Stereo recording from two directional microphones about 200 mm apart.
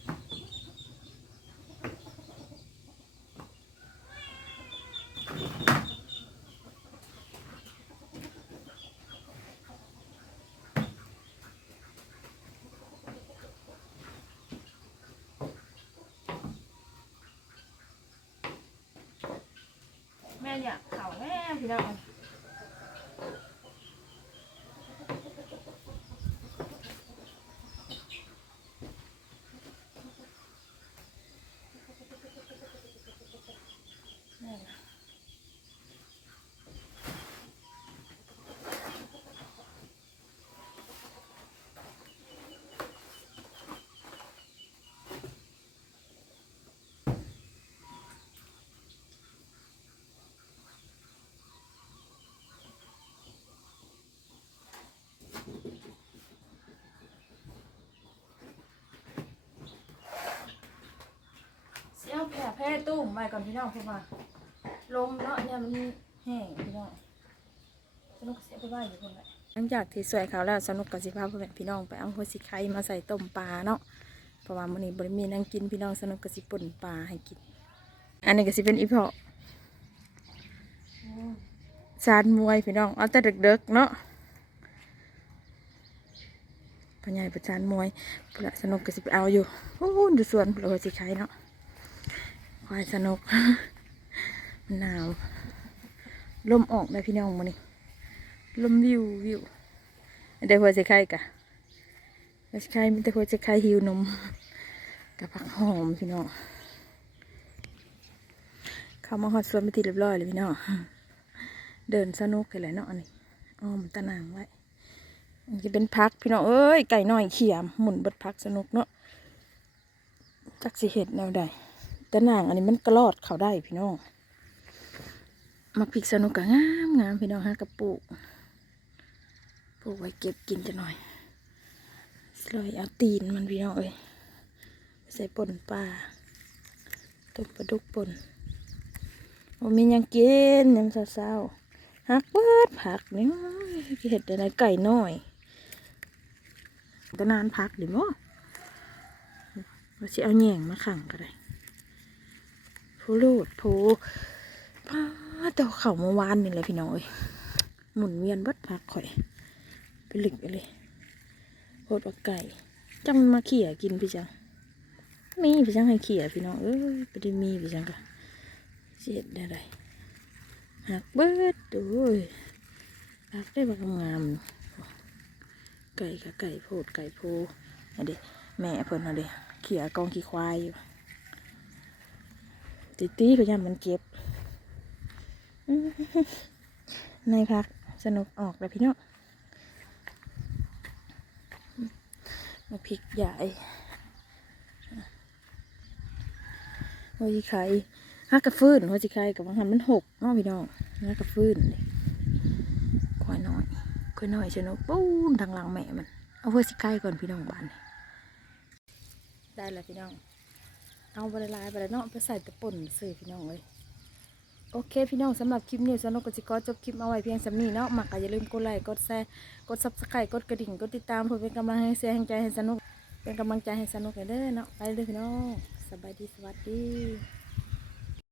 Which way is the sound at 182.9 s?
35° left (ahead or behind).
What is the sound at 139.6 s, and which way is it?
Speech, 5° left (ahead or behind).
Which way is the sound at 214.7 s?
5° left (ahead or behind).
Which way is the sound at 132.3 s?
30° left (ahead or behind).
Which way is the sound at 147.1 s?
15° left (ahead or behind).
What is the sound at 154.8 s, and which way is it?
Speech, 5° left (ahead or behind).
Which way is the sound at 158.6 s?
30° left (ahead or behind).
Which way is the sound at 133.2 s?
Centre (ahead or behind).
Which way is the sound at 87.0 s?
15° left (ahead or behind).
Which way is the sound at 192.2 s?
15° left (ahead or behind).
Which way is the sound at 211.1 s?
5° left (ahead or behind).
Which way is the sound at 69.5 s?
10° left (ahead or behind).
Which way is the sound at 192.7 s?
10° left (ahead or behind).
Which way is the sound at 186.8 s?
15° left (ahead or behind).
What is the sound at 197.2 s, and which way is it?
Speech, 15° left (ahead or behind).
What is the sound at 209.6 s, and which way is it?
A woman's voice, centre (ahead or behind).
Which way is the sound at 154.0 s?
15° left (ahead or behind).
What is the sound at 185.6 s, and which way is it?
Speech, 35° left (ahead or behind).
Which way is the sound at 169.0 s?
35° left (ahead or behind).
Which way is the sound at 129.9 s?
15° left (ahead or behind).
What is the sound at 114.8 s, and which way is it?
Sniff, 25° left (ahead or behind).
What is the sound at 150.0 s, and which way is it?
Speech, 25° left (ahead or behind).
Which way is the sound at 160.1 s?
35° left (ahead or behind).